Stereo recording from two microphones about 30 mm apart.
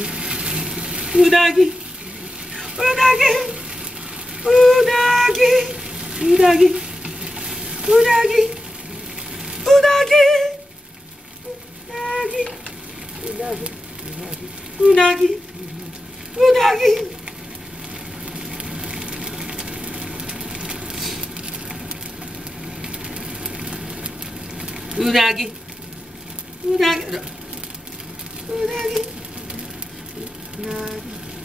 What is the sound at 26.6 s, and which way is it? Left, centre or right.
A woman's voice, right.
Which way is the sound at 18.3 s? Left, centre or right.
Right.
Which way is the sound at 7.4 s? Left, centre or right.
Centre.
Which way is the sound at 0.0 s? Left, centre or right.
Right.